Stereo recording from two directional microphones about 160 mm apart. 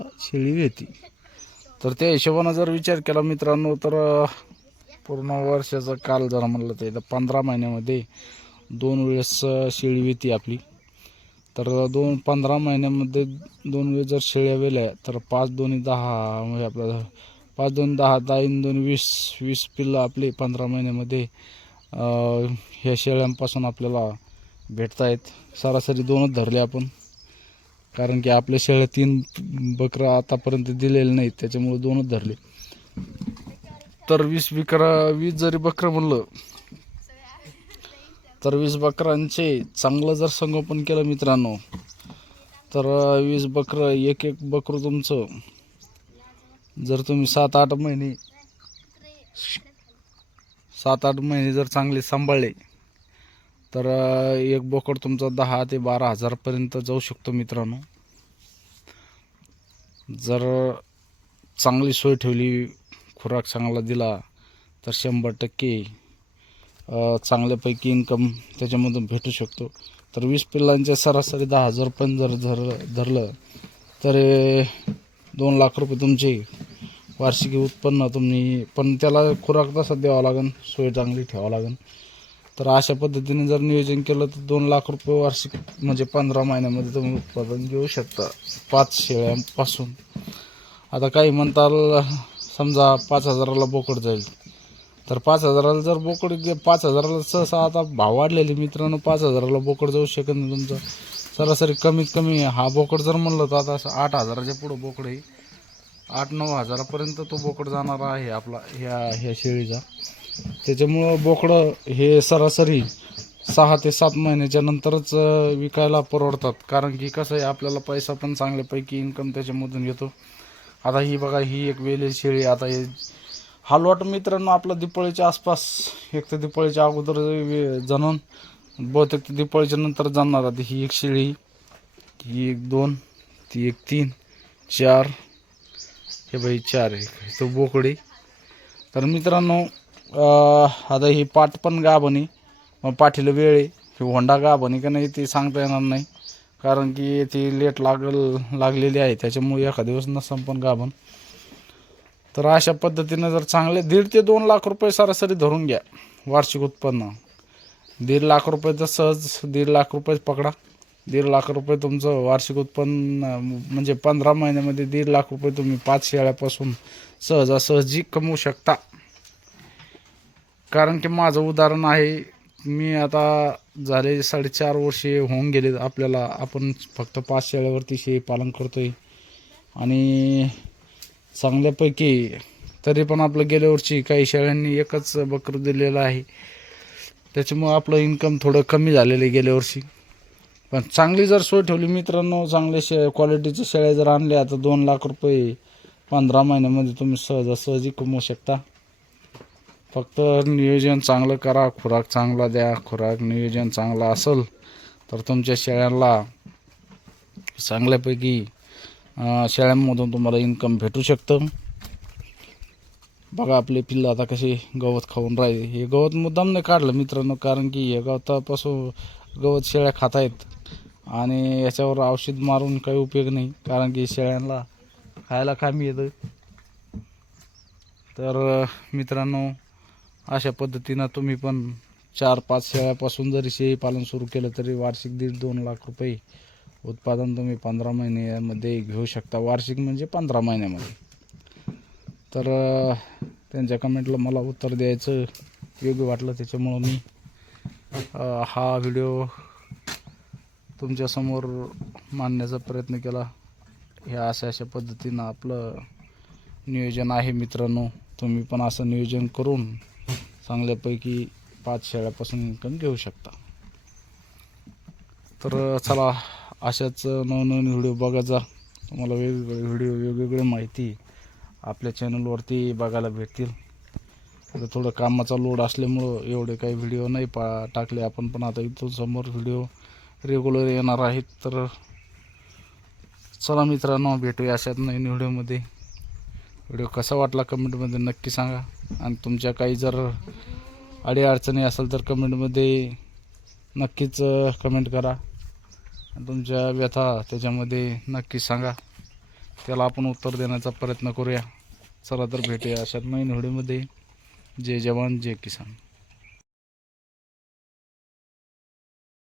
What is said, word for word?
शेळी येते. तर त्या हिशोबानं जर विचार केला मित्रांनो तर पूर्ण वर्षाचा काल जर म्हणलं तर पंधरा महिन्यामध्ये दोन वेळेस शेळी येते आपली. तर दोन पंधरा महिन्यामध्ये दोन वेळेस जर शेळ्या वेल्या तर पाच दोन्ही दहा म्हणजे आपल्याला पाच दोन दहा दहा दोन वीस वीस पिल्लं आपले पंधरा महिन्यामध्ये ह्या शेळ्यांपासून आपल्याला भेटत आहेत. सरासरी दोनच धरले आपण, कारण की आपल्या शेळ्या तीन बकरं आतापर्यंत दिलेले नाहीत, त्याच्यामुळे दोनच धरले. तर वीस बकरा वीस जरी बकरं म्हणलं तर वीस बकरांचे चांगलं जर संगोपन केलं मित्रांनो तर वीस बकरं एक एक बकरं तुमचं जर तुम्ही सात आठ महिने सात आठ महिने जर चांगले सांभाळले तर एक बोकड तुमचा दहा ते बारा हजारपर्यंत जाऊ शकतो मित्रांनो. जर चांगली सोय ठेवली, खुराक चांगला दिला तर शंभर टक्के चांगल्यापैकी इन्कम त्याच्यामधून भेटू शकतो. तर वीस पिल्लांच्या सरासरी दहा हजार पण जर धर धरलं तर दोन लाख रुपये तुमचे वार्षिक उत्पन्न तुम्ही, पण त्याला खुराक तसा द्यावा लागेल, सोय चांगली ठेवावं लागेल. तर अशा पद्धतीने जर नियोजन केलं तर दोन लाख रुपये वार्षिक म्हणजे पंधरा महिन्यामध्ये तुम्ही उत्पादन घेऊ शकता पाच शेळ्यांपासून. आता काही म्हणताल समजा पाच हजाराला बोकड जाईल तर पाच हजाराला जर बोकड पाच हजाराला सहसा आता भाव वाढलेले मित्रांनो, पाच हजाराला बोकड जाऊ शकत नाही तुमचं. सरासरी कमीत कमी हा बोकड जर म्हणलं तर आता असं आठ हजाराच्या पुढं बोकड आहे, आठ नऊ हजारापर्यंत तो बोकड जाणार आहे आपला ह्या ह्या शेळीचा. त्याच्यामुळं बोकडं हे सरासरी सहा ते सात महिन्याच्या नंतरच विकायला परवडतात, कारण की कसं आहे आपल्याला पैसा पण चांगल्यापैकी इन्कम त्याच्यामधून येतो. आता ही बघा ही एक वेलेली शेळी. आता हे हा लॉट मित्रांनो आपला दिपाळीच्या आसपास, एक तर दिपाळीच्या अगोदर जाणून बहुतेक दिपाळीच्या नंतर जाणार. आता ही एक शेळी, ही एक दोन, ती एक तीन चार, हे बाई चार एक तो बोकडी. तर मित्रांनो आता ही पाठ पण गाभणी, मग पाठीला वेळ आहे ही होंडा गाभणी का नाही ते सांगता येणार नाही, कारण की ती लेट लागल लागलेली आहे त्याच्यामुळे एखाद्या दिवस नसं पण गाभण. तर अशा पद्धतीनं जर चांगले दीड ते दोन लाख रुपये सरासरी धरून घ्या वार्षिक उत्पन्न. दीड लाख रुपये तर सहज दीड लाख रुपये पकडा. दीड लाख रुपये तुमचं वार्षिक उत्पन्न म्हणजे पंधरा महिन्यामध्ये दीड लाख रुपये तुम्ही पाच शेळ्यापासून सहजासहजी कमवू शकता. कारण की माझं उदाहरण आहे, मी आता झाले साडेचार वर्षे होऊन गेले आपल्याला, आपण फक्त पाच शेळ्यावरती शेळी पालन करतो आहे आणि चांगल्यापैकी, तरी पण आपलं गेल्या वर्षी काही शेळ्यांनी एकच बकरं दिलेलं आहे, त्याच्यामुळं आपलं इन्कम थोडं कमी झालेलं आहे गेल्या वर्षी. पण चांगली जर सोय ठेवली मित्रांनो, चांगले शे क्वालिटीचे शेळ्या जर आणल्या तर दोन लाख रुपये पंधरा महिन्यामध्ये तुम्ही सहजासहजी कमवू शकता. फक्त नियोजन चांगलं करा, खुराक चांगला द्या. खुराक नियोजन चांगला असेल तर तुमच्या शेळ्यांना चांगल्यापैकी शेळ्यांमधून तुम्हाला इन्कम भेटू शकतं. बघा आपले पिल्लं आता कसे गवत खाऊन राहिले. हे गवत मुद्दाम नाही काढलं मित्रांनो, कारण की हे गवतापासून गवत शेळ्या खात आहेत आणि याच्यावर औषध मारून काही उपयोग नाही, कारण की शेळ्यांना खायला कामी येतं. तर मित्रांनो, अशा पद्धतीनं तुम्ही पण चार पाच शेळ्यापासून जरी शेळी पालन सुरू केलं तरी वार्षिक दीड दोन लाख रुपये उत्पादन तुम्ही पंधरा महिन्यामध्ये घेऊ शकता. वार्षिक म्हणजे पंधरा महिन्यामध्ये. तर त्यांच्या कमेंटला मला उत्तर द्यायचं योग्य वाटलं, त्याच्यामुळं मी हा व्हिडिओ तुमच्यासमोर मांडण्याचा प्रयत्न केला. हे अशा अशा पद्धतीनं आपलं नियोजन आहे मित्रांनो. तुम्ही पण असं नियोजन करून चांगल्यापैकी पाच शेळ्यापासून इन्कम घेऊ शकता. तर चला, अशाच नवनवीन व्हिडिओ बघायचा. तुम्हाला वेगवेगळे व्हिडिओ वेगवेगळी माहिती आपल्या चॅनलवरती बघायला भेटतील. आता थोडं कामाचा लोड असल्यामुळं एवढे काही व्हिडिओ नाही पा टाकले आपण, पण आता इथून समोर व्हिडिओ रेग्युलर येणार आहेत. तर चला मित्रांनो, भेटूया अशाच नवीन व्हिडिओमध्ये. व्हिडिओ कसा वाटला कमेंटमध्ये नक्की सांगा, आणि तुमच्या काही जर अडीअडचणी असेल तर कमेंटमध्ये नक्कीच कमेंट करा. तुमच्या व्यथा त्याच्यामध्ये नक्की सांगा, त्याला आपण उत्तर देण्याचा प्रयत्न करूया. चला तर भेटूया अशाच नवीन व्हिडिओमध्ये. जय जवान जय किसान.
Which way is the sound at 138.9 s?
30° left (ahead or behind).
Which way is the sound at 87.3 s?
25° left (ahead or behind).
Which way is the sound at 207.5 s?
25° left (ahead or behind).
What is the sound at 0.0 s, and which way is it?
Speech, 60° left (ahead or behind).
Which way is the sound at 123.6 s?
40° left (ahead or behind).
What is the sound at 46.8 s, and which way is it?
A man's voice, 45° left (ahead or behind).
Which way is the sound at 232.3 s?
60° left (ahead or behind).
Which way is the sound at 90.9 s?
35° left (ahead or behind).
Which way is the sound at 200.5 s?
25° left (ahead or behind).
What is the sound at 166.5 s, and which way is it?
Speech, 30° left (ahead or behind).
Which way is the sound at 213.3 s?
45° left (ahead or behind).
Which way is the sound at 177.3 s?
45° left (ahead or behind).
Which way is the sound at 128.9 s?
15° left (ahead or behind).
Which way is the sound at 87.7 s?
40° left (ahead or behind).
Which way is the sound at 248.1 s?
10° left (ahead or behind).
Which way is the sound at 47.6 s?
60° left (ahead or behind).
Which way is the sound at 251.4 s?
5° left (ahead or behind).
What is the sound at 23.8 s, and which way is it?
A man's voice, 45° left (ahead or behind).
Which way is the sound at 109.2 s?
55° left (ahead or behind).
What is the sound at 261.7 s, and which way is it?
Speech, 50° left (ahead or behind).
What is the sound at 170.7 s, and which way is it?
Speech, 10° left (ahead or behind).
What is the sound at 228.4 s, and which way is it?
Speech, 20° left (ahead or behind).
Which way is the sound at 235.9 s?
65° left (ahead or behind).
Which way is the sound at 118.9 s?
10° left (ahead or behind).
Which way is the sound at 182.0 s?
30° left (ahead or behind).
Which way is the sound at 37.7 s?
40° left (ahead or behind).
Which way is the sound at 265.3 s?
15° left (ahead or behind).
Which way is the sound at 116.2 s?
30° left (ahead or behind).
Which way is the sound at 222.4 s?
35° left (ahead or behind).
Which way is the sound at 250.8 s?
20° left (ahead or behind).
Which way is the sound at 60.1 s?
30° left (ahead or behind).